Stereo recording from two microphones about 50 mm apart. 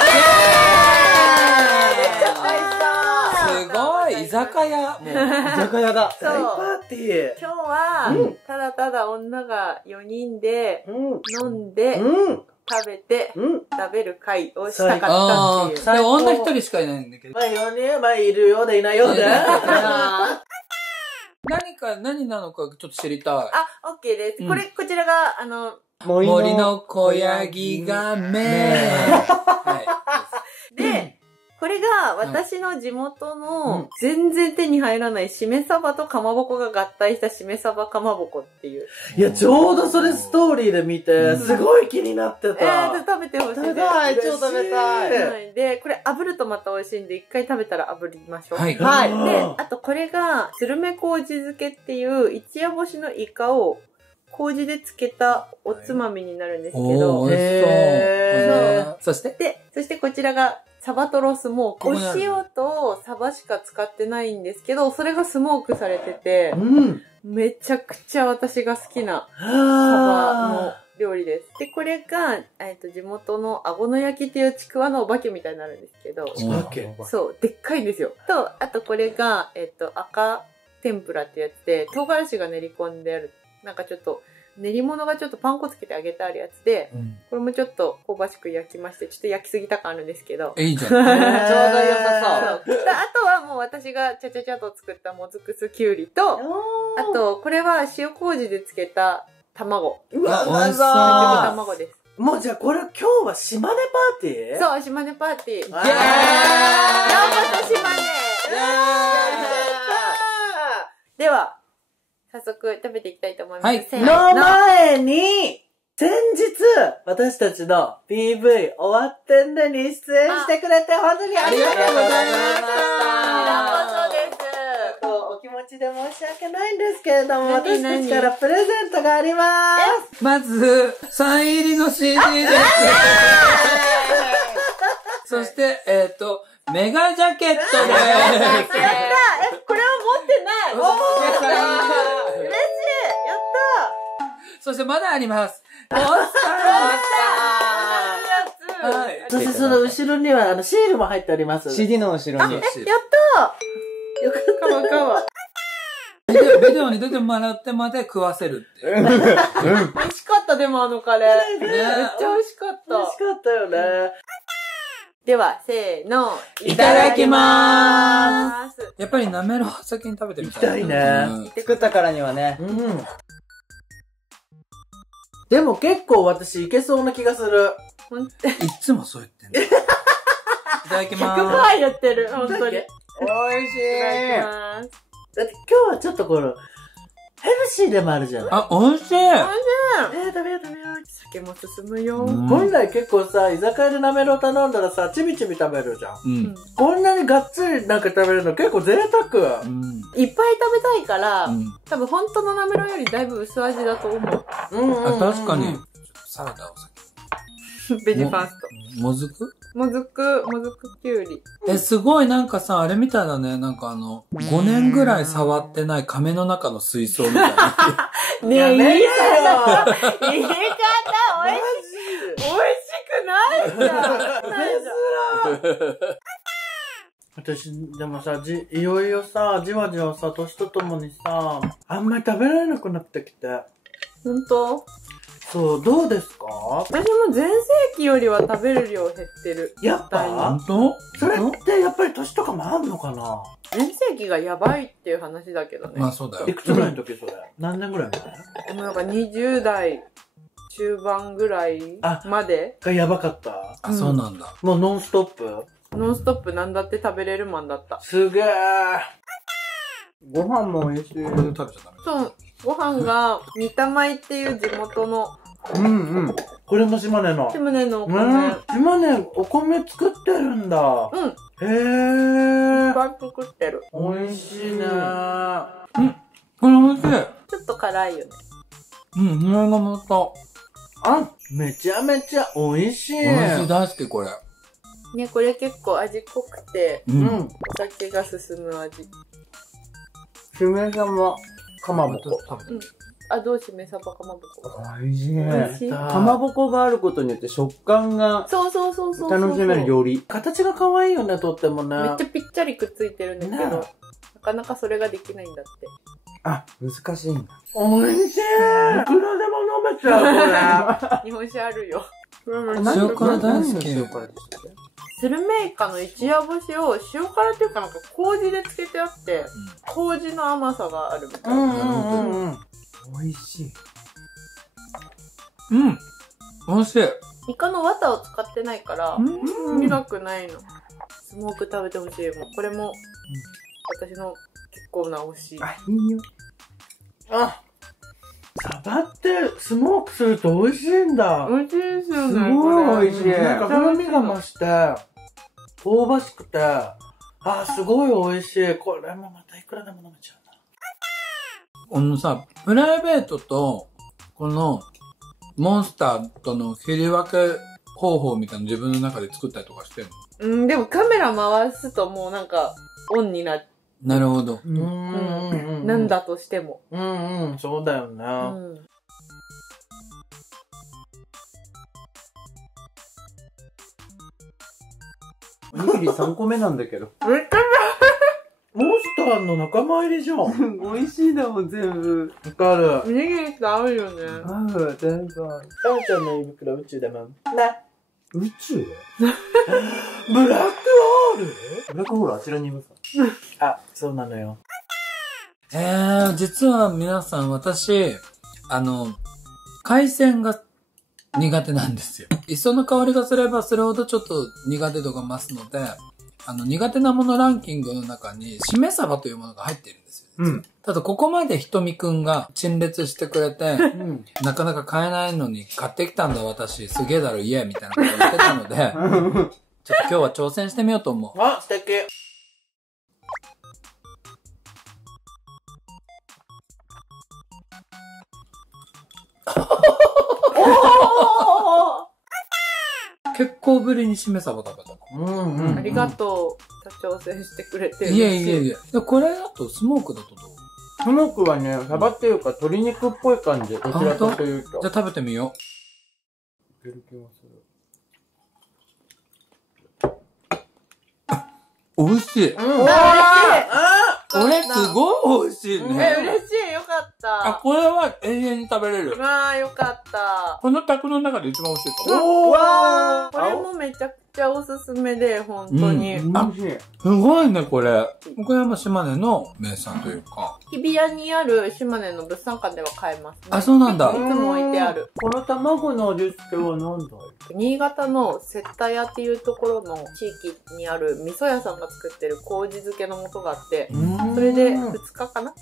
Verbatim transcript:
すごい居酒屋。居酒屋だ。大パーティー。今日はただただ女がよにんで飲んで食べて食べる会をしたかったっていう。でも女一人しかいないんだけど。まあよにん、まあいるようでいないようで。何か何なのかちょっと知りたい。あ、オッケーです。これこちらがあの森の小ヤギガメ。で。これが私の地元の全然手に入らないしめ鯖とかまぼこが合体したしめ鯖かまぼこっていう。いや、ちょうどそれストーリーで見て、すごい気になってた。えー、食べてほしいです。食べたい、超食べたい。で、これ炙るとまた美味しいんで、一回食べたら炙りましょう。はい。はい。で、あとこれが、スルメ麹漬けっていう一夜干しのイカを麹で漬けたおつまみになるんですけど。へー。そしてで、そしてこちらが、サバトロスモーク。お塩とサバしか使ってないんですけど、それがスモークされてて、うん、めちゃくちゃ私が好きなサバの料理です。で、これが、えっと、地元のあごの焼きっていうちくわのお化けみたいになるんですけど、お化けそう、でっかいんですよ。と、あとこれが、えっと、赤天ぷらってやつで、唐辛子が練り込んである、なんかちょっと、練り物がちょっとパン粉つけて揚げてあるやつで、うん、これもちょっと香ばしく焼きまして、ちょっと焼きすぎた感あるんですけど。いいじゃん。ちょうど良さそう。あとはもう私がちゃちゃちゃと作ったもずく酢きゅうりと、あと、これは塩麹で漬けた卵。うわ、うまそう。卵です。もうじゃあこれ今日は島根パーティー？そう、島根パーティー。イェーイ！ようこそ島根！では、早速食べていきたいと思います。はい。の前に、先日、私たちの ピーブイ 終わってんでに出演してくれて本当にありがとうございました。こちらこそです。お気持ちで申し訳ないんですけれども、私たちからプレゼントがあります。まず、サイン入りの シーディー です。そして、えっと、メガジャケットです。やったー！え、これは持ってない。おー！嬉しい！やったー！そしてまだあります。ポスター！はい。そしてその後ろにはあのシールも入っております。シーディー の後ろに。え、やったー！よかったー。かわかわ。ビデオに出てもらってまで食わせるっていう。美味しかった、でもあのカレー。めっちゃ美味しかった。美味しかったよね。では、せーの、いただきまーす。やっぱりなめろう先に食べてみたい。行きたいね。作ったからにはね。うん。でも結構私いけそうな気がする。いつもそう言ってんの。いただきまーす。ひゃくパーセント言ってる、ほんとに。おいしい。いただきまーす。だって今日はちょっとこの、ヘルシーでもあるじゃん。あ、おいしい。おいしい。えー、食べよう食べよう。酒も進むよ。本来結構さ、居酒屋でなめろう頼んだらさ、ちびちび食べるじゃん。うん。こんなにがっつりなんか食べるの結構贅沢。うん。いっぱい食べたいから、うん、多分本当のなめろうよりだいぶ薄味だと思う。うん。あ、確かに。ちょっとサラダを先。ベジファースト。もずくもずく、もずくきゅうり。え、すごいなんかさ、あれみたいだね。なんかあの、ごねんぐらい触ってない亀の中の水槽みたいな。ねえ、言い方言い方美味しい。美味しくないじゃん。私、でもさ、じ、いよいよさ、じわじわさ、年とともにさ、あんまり食べられなくなってきて。ほんと？そう、どうですか？私も全盛期よりは食べる量減ってる。やっぱ？ほんと？それってやっぱり年とかもあんのかな？全盛期がやばいっていう話だけどね。まあそうだよ。いくつぐらいの時それ？何年ぐらい前？でもなんかにじゅう代 中盤ぐらいまでがやばかった。あ、そうなんだ。もうノンストップノンストップなんだって食べれるマンだった。すげー。ご飯も美味しい。これで食べちゃダメ。そう。ご飯が、煮たまいっていう地元の。うんうん。これも島根の。島根のお米。うん、島根お米作ってるんだ。うん。へー。いっぱい作ってる。美味しいねー。うん。これ美味しい。ちょっと辛いよね。うん、匂いがまた。あ、めちゃめちゃ美味しい。美味しい、大好きこれ。ね、これ結構味濃くて、うん。お酒が進む味。しめさばかまぼこ。うん。あ、どうしめさばかまぼこ。美味しい。美味しい。かまぼこがあることによって食感が。そうそうそうそう。楽しめるより。形が可愛いよね、とってもね。めっちゃぴっちゃりくっついてるんだけど、なかなかそれができないんだって。あ、難しいんだ。美味しい。いくらでも飲めちゃう、これ。日本酒あるよ。塩辛大好き。塩辛でしたっけ？スルメイカの一夜干しを塩辛っていうかなんか麹でつけてあって、麹の甘さがあるみたいな。うんうんうん。美味しい。うん。美味しい。イカの綿を使ってないから、苦くないの。スモーク食べてほしい。もうこれも、私の結構な推し。あ、いいよ。あ、サバってスモークすると美味しいんだ。美味しいですよね。すごい美味しい。なんか風味が増して、香ばしくて、あ、すごい美味しい。これもまたいくらでも飲めちゃうな。このさ、プライベートと、この、モンスターとの切り分け方法みたいなの自分の中で作ったりとかしてんの？うん、でもカメラ回すともうなんか、オンになって。なるほど。うん。なんだとしても。うんうん、そうだよね。うん。おにぎりさんこめなんだけど。めっちゃモンスターの仲間入りじゃん。美味しいだもん、全部。わかる。おにぎりって合うよね。合う、全然。さおちゃんの胃袋宇宙だもん。な。宇宙ブラックホールブラックホールあちらにいますか？あ、そうなのよ。えー、実は皆さん私、あの、海鮮が苦手なんですよ。磯の香りがすればするほどちょっと苦手度が増すので、あの、苦手なものランキングの中に、しめ鯖というものが入っているんですよ。うん。ただ、ここまでひとみくんが陳列してくれて、うん、なかなか買えないのに買ってきたんだ私、すげえだろ、イエーみたいなこと言ってたので、ちょっと今日は挑戦してみようと思う。あ、素敵。結構ぶりにしめ鯖食べた。うんうん。ありがとう。挑戦してくれてる。いえいえいえ。これだとスモークだとどう？スモークはね、サバっていうか鶏肉っぽい感じ。どちらかというと。じゃあ食べてみよう。いける気がする。美味しい。うん。美味しい。これすごい美味しいね。え、嬉しい。よかった。あ、これは永遠に食べれる。ああ、よかった。この宅の中で一番美味しいと思う。わー。これもめちゃくちゃおすすめで、本当に。うん、あ、すごいね、これ。これは島根の名産というか。日比谷にある島根の物産館では買えますね。あ、そうなんだ。いつも置いてある。この卵の味付けは何だ？新潟の瀬田屋っていうところの地域にある味噌屋さんが作ってる麹漬けの素があって、それでふつかかな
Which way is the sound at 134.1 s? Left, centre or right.
Left.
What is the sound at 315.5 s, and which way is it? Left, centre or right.
Speech, right.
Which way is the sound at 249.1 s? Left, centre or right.
Right.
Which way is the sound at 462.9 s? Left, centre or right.
Centre.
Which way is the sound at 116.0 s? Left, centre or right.
Left.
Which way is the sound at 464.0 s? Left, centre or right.
Right.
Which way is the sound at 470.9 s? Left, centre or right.
Right.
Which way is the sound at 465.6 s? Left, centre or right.
Centre.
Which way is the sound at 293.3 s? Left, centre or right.
Right.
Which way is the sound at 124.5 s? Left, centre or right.
Right.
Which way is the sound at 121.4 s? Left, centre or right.
Centre.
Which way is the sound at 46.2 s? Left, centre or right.
Right.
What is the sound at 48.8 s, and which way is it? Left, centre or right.
Speech, left.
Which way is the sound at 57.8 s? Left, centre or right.
Left.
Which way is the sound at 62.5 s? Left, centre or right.
Right.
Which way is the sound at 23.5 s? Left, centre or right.
Right.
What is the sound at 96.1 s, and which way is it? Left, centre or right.
Speech, right.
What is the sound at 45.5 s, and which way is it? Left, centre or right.
Speech, right.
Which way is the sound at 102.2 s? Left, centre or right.
Left.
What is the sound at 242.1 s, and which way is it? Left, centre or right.
Speech, left.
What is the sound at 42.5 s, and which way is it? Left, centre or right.
Speech, right.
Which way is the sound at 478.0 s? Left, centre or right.
Right.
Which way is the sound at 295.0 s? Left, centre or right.
Left.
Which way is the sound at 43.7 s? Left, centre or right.
Centre.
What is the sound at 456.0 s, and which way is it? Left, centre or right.
Speech, right.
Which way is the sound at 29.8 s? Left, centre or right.
Left.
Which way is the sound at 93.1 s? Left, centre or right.
Right.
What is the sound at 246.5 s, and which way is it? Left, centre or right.
Speech, left.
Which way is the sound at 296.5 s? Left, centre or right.
Centre.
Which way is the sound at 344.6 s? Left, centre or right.
Left.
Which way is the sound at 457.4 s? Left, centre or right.
Centre.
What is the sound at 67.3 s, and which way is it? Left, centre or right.
Speech, right.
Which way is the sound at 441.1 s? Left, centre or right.
Centre.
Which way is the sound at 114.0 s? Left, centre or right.
Left.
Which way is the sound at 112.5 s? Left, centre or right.
Right.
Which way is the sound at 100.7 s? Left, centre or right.
Centre.